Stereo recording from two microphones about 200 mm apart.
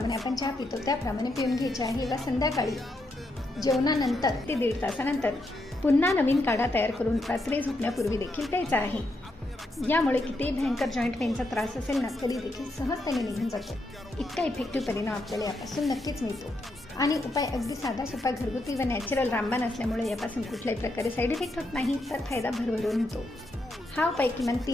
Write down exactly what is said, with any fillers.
आपण चहा पितो त्याप्रमाणे पिऊन घ्यायची आहे व संध्याकाळी जेवणानंतर ते दीड तासानंतर पुन्हा नवीन काढा तयार करून रात्री झोपण्यापूर्वी देखील प्यायचा आहे। यामुळे कितीही भयंकर जॉईंट पेनचा त्रास असेल ना तरी देखील सहजतेने निघून जातो। इतका इफेक्टिव्ह परिणाम आपल्याला यापासून नक्कीच मिळतो आणि उपाय अगदी साधा सोपा घरगुती व नॅचरल रामबाण असल्यामुळे यापासून कुठल्याही प्रकारे साईड इफेक्ट होत नाही, तर फायदा भरभरून होतो। हा उपाय किमान तीन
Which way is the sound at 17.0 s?
15° left (ahead or behind).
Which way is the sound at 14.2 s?
5° left (ahead or behind).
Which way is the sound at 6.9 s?
Centre (ahead or behind).